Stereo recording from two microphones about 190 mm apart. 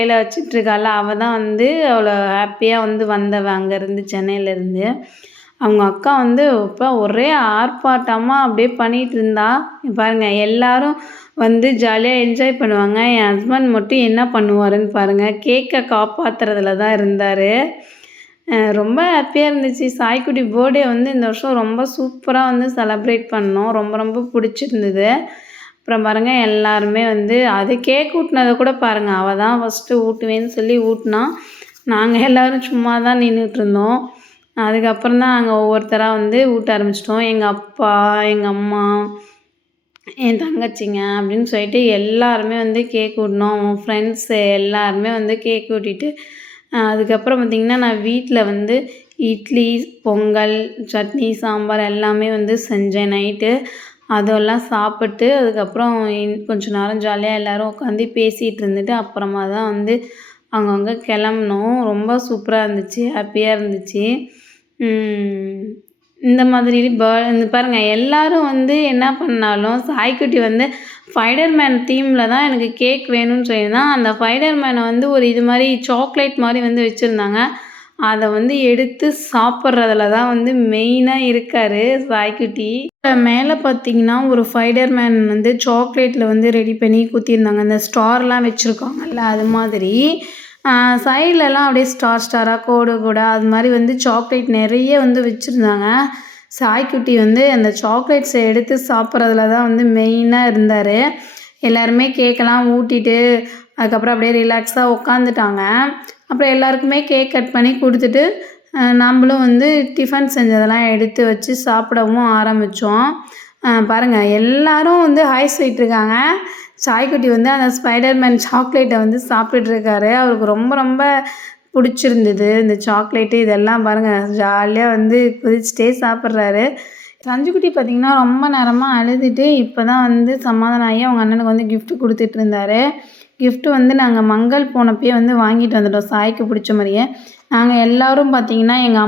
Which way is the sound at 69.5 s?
5° left (ahead or behind).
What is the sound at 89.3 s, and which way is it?
A woman's voice, 20° left (ahead or behind).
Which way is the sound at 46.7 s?
5° left (ahead or behind).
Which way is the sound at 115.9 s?
15° left (ahead or behind).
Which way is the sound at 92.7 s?
15° left (ahead or behind).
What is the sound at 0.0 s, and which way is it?
A woman's voice, 5° left (ahead or behind).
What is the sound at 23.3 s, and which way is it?
A woman's voice, centre (ahead or behind).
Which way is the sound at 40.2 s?
10° left (ahead or behind).